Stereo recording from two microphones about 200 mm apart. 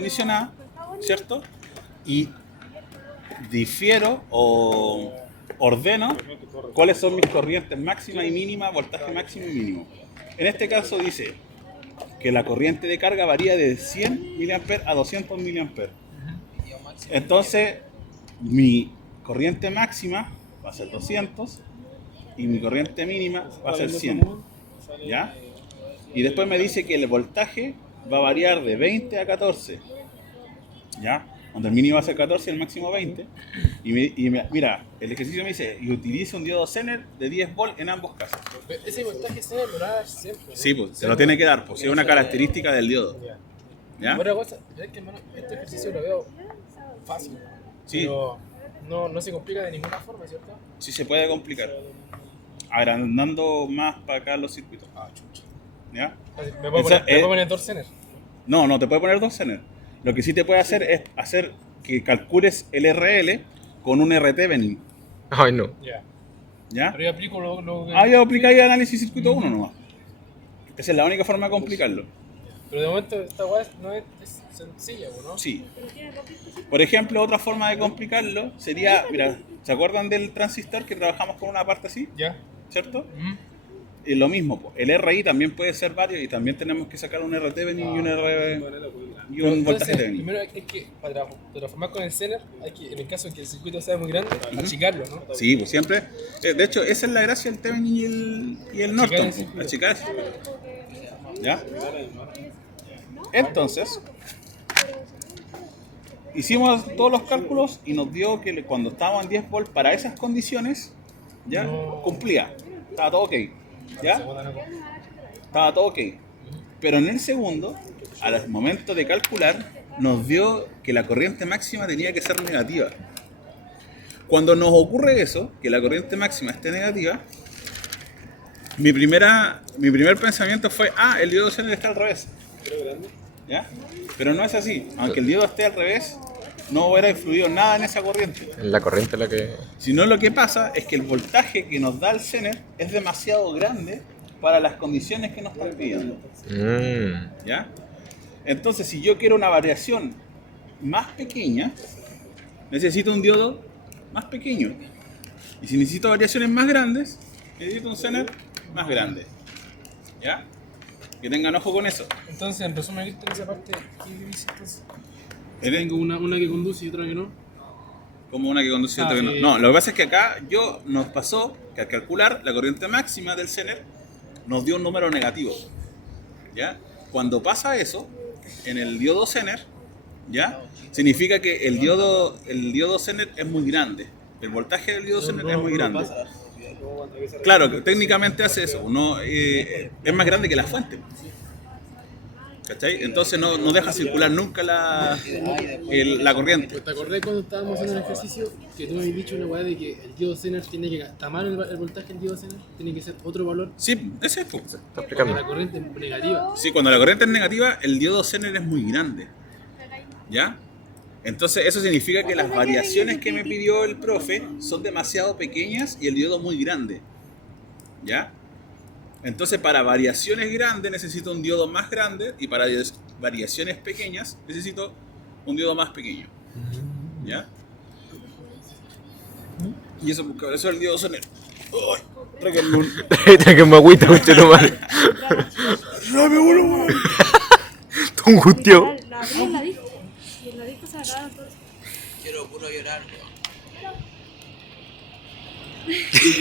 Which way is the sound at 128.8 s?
65° left (ahead or behind).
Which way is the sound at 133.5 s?
55° left (ahead or behind).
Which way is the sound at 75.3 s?
55° left (ahead or behind).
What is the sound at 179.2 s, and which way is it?
A man's voice, 65° left (ahead or behind).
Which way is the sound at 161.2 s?
65° left (ahead or behind).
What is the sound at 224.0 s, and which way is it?
Speech, 65° left (ahead or behind).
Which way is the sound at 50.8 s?
55° left (ahead or behind).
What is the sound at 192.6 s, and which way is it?
A man's voice, 65° left (ahead or behind).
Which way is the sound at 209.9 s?
65° left (ahead or behind).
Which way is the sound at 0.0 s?
60° left (ahead or behind).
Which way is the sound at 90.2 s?
25° right (ahead or behind).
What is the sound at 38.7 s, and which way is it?
Speech, 25° right (ahead or behind).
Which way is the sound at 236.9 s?
5° right (ahead or behind).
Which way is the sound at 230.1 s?
60° left (ahead or behind).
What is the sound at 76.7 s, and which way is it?
A man's voice, 50° left (ahead or behind).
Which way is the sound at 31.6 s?
50° left (ahead or behind).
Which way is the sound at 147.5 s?
65° left (ahead or behind).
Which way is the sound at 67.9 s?
50° left (ahead or behind).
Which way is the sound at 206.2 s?
60° left (ahead or behind).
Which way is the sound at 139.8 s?
65° left (ahead or behind).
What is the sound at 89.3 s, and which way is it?
A man's voice, 55° left (ahead or behind).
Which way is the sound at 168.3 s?
65° left (ahead or behind).